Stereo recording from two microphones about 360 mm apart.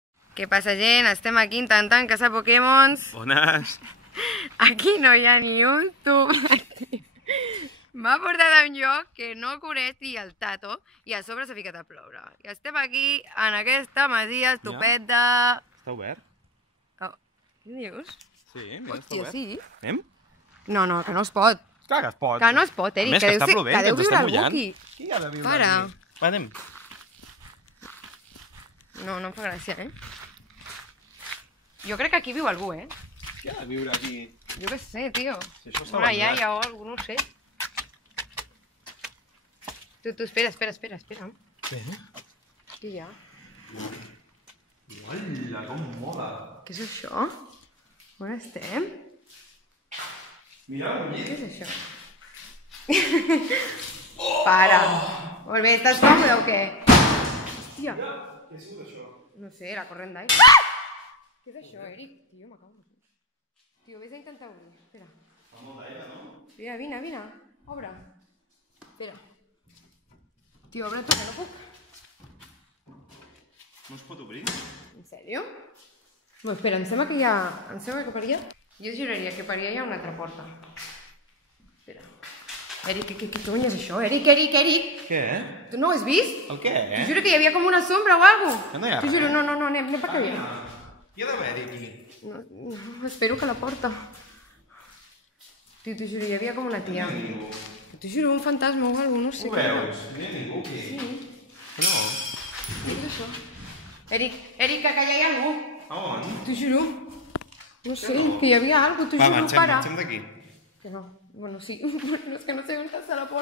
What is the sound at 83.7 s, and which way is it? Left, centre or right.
A woman's voice, centre.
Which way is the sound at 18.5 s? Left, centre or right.
Left.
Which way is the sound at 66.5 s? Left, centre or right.
Centre.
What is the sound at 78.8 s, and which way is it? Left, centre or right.
A woman's voice, centre.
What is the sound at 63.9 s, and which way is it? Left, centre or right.
Speech, centre.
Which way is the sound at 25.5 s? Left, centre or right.
Left.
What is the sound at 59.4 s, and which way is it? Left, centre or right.
Speech, centre.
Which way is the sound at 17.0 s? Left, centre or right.
Centre.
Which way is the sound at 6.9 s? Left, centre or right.
Centre.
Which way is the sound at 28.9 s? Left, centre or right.
Centre.